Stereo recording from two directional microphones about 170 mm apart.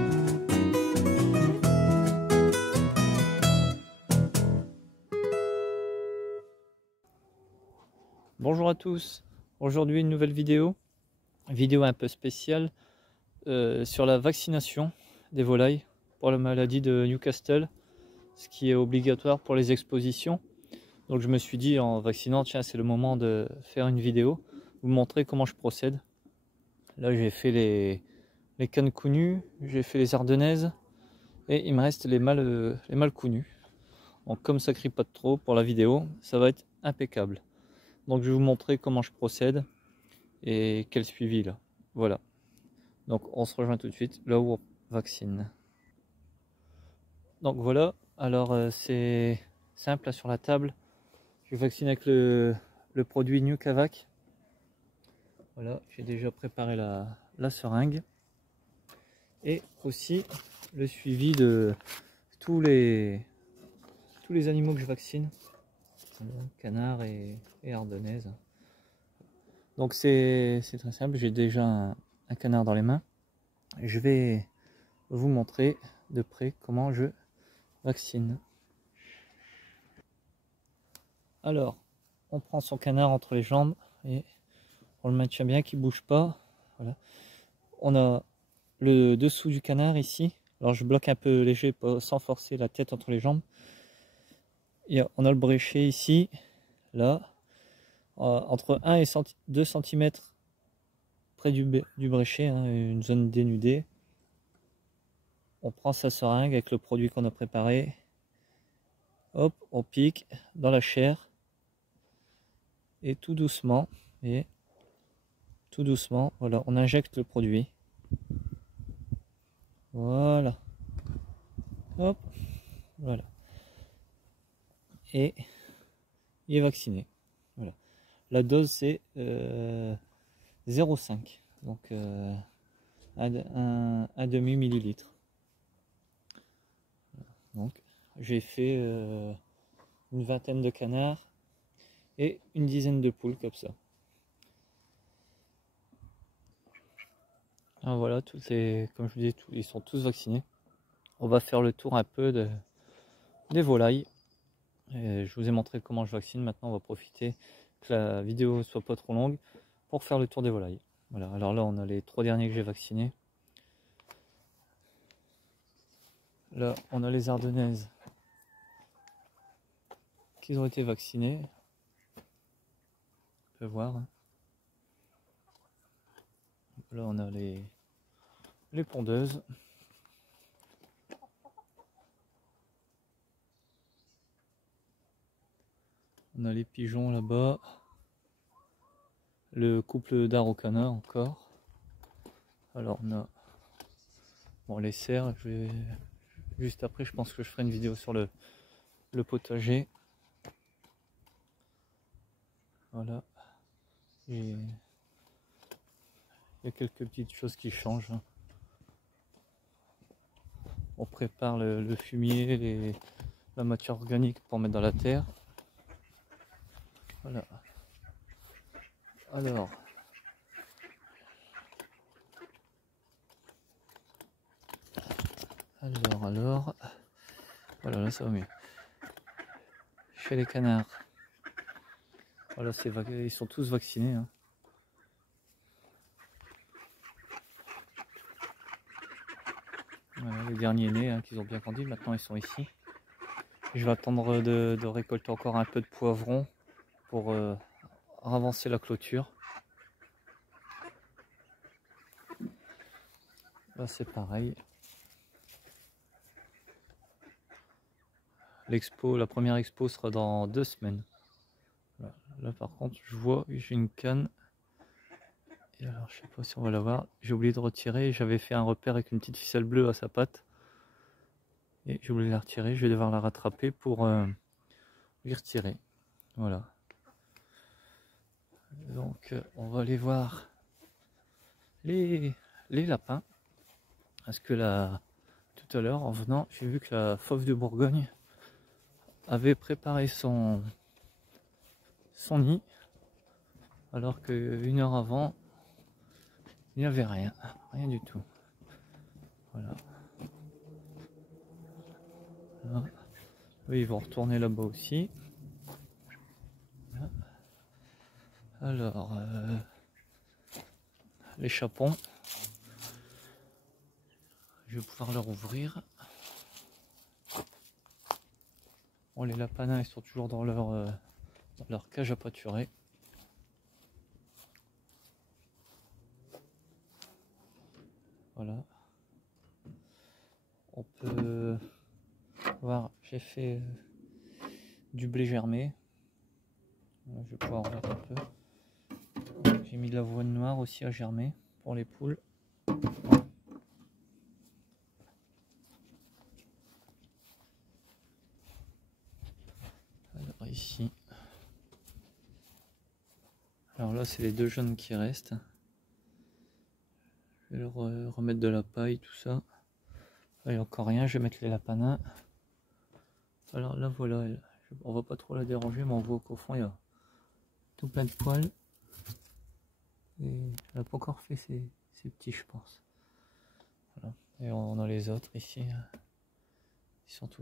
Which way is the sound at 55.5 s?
55° right (ahead or behind).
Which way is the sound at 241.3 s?
10° left (ahead or behind).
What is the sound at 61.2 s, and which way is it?
Speech, 25° right (ahead or behind).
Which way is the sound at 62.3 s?
20° right (ahead or behind).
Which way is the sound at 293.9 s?
10° left (ahead or behind).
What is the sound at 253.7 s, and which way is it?
Speech, 15° left (ahead or behind).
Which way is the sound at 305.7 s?
20° left (ahead or behind).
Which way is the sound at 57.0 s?
15° right (ahead or behind).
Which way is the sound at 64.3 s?
50° right (ahead or behind).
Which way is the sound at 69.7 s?
20° right (ahead or behind).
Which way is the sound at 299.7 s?
40° left (ahead or behind).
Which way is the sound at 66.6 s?
55° right (ahead or behind).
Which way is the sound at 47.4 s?
Centre (ahead or behind).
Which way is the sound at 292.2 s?
15° left (ahead or behind).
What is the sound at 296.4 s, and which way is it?
Speech, 10° left (ahead or behind).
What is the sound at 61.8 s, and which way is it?
Speech, 5° right (ahead or behind).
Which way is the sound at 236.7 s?
30° right (ahead or behind).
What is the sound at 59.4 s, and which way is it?
Speech, 55° right (ahead or behind).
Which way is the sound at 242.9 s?
20° right (ahead or behind).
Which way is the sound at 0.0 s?
Centre (ahead or behind).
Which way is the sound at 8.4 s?
Centre (ahead or behind).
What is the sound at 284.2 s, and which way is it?
Speech, 10° left (ahead or behind).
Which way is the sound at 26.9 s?
10° right (ahead or behind).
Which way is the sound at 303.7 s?
10° left (ahead or behind).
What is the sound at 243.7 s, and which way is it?
Speech, 10° left (ahead or behind).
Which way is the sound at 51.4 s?
25° right (ahead or behind).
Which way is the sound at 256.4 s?
40° right (ahead or behind).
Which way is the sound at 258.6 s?
Centre (ahead or behind).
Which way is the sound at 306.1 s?
10° left (ahead or behind).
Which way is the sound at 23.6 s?
5° right (ahead or behind).